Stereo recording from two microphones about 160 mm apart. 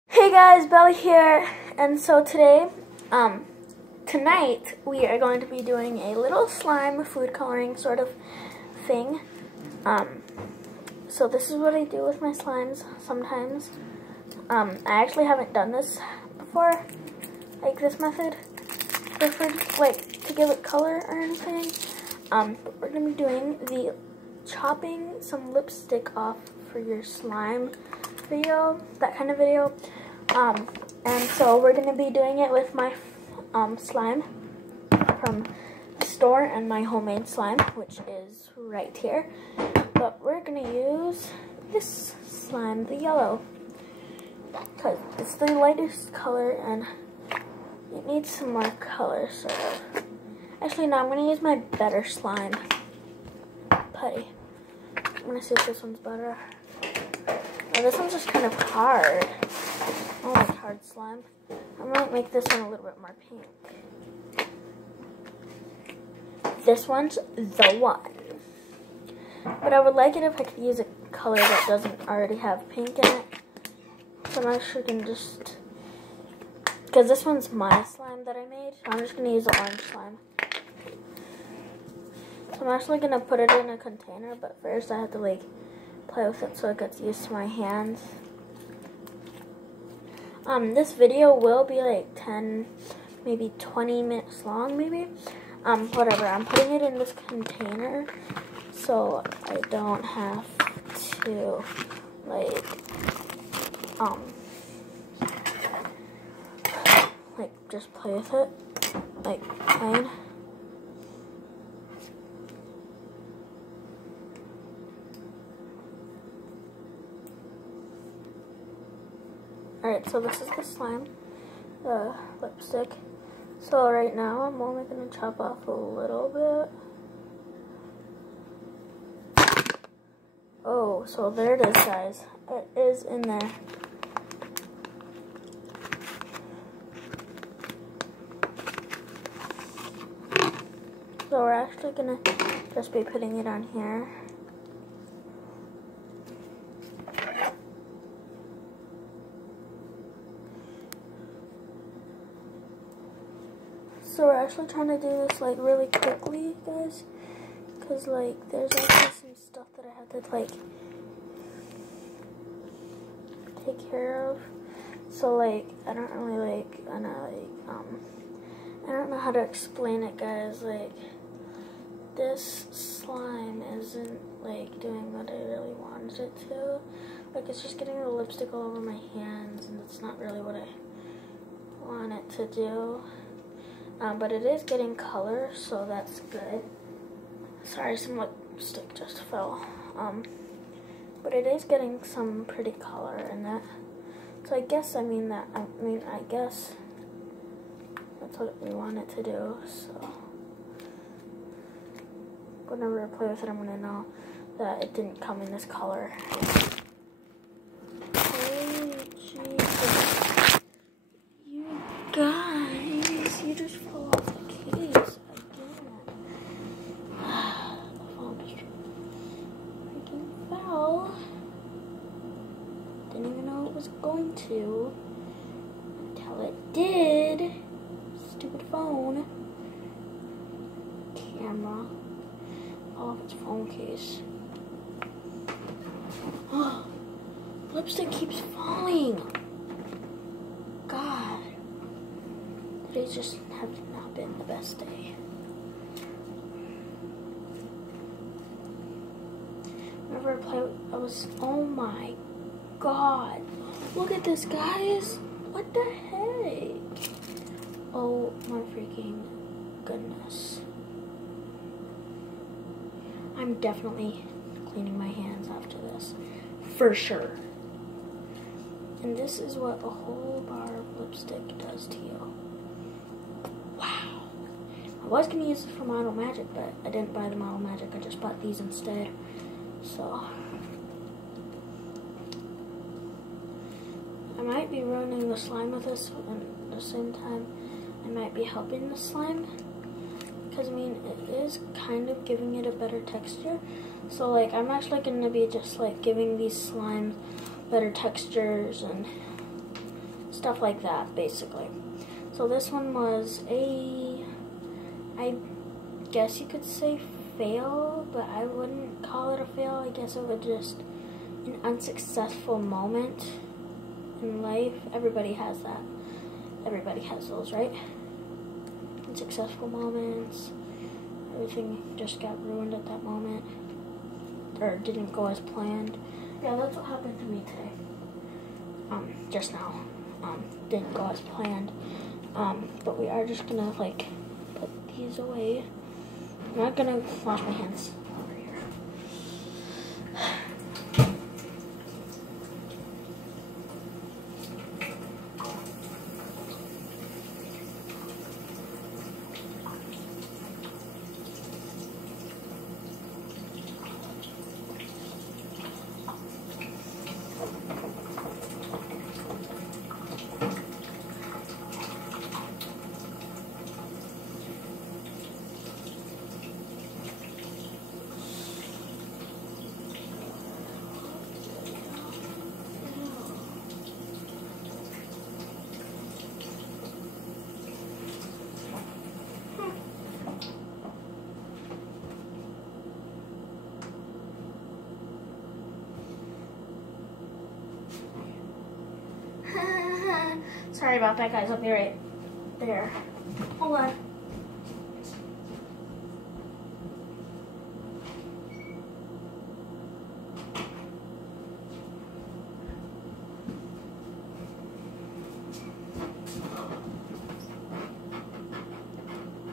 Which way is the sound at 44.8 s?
15° right (ahead or behind).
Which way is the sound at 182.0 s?
Centre (ahead or behind).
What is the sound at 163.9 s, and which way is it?
A woman's voice, 5° left (ahead or behind).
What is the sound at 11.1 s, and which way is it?
A woman's voice, 5° right (ahead or behind).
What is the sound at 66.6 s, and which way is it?
A woman's voice, 5° left (ahead or behind).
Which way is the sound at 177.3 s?
Centre (ahead or behind).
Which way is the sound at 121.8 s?
10° left (ahead or behind).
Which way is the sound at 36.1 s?
5° right (ahead or behind).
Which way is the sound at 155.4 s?
15° left (ahead or behind).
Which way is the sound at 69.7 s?
Centre (ahead or behind).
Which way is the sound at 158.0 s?
Centre (ahead or behind).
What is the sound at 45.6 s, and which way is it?
A woman's voice, 10° right (ahead or behind).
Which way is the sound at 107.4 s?
Centre (ahead or behind).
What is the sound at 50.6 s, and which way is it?
A woman's voice, centre (ahead or behind).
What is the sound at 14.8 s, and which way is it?
A woman's voice, 10° right (ahead or behind).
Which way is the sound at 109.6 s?
35° right (ahead or behind).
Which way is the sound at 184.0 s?
Centre (ahead or behind).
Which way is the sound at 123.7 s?
10° left (ahead or behind).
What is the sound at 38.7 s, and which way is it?
A woman's voice, 5° left (ahead or behind).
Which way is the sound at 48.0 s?
5° left (ahead or behind).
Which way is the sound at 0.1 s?
5° left (ahead or behind).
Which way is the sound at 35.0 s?
60° right (ahead or behind).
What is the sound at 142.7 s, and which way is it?
A woman's voice, 5° left (ahead or behind).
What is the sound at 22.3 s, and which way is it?
A woman's voice, 5° right (ahead or behind).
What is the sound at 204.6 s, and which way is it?
A woman's voice, centre (ahead or behind).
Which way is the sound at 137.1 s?
Centre (ahead or behind).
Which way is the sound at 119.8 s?
Centre (ahead or behind).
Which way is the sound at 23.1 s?
Centre (ahead or behind).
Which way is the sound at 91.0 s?
Centre (ahead or behind).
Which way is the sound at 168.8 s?
5° left (ahead or behind).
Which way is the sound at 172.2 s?
Centre (ahead or behind).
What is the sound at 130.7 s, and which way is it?
Speech, 15° left (ahead or behind).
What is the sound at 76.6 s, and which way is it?
A woman's voice, centre (ahead or behind).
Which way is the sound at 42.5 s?
10° left (ahead or behind).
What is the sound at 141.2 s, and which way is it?
A woman's voice, 5° left (ahead or behind).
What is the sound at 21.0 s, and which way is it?
Child singing, 20° right (ahead or behind).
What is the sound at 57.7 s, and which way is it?
A woman's voice, 5° left (ahead or behind).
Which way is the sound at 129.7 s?
5° right (ahead or behind).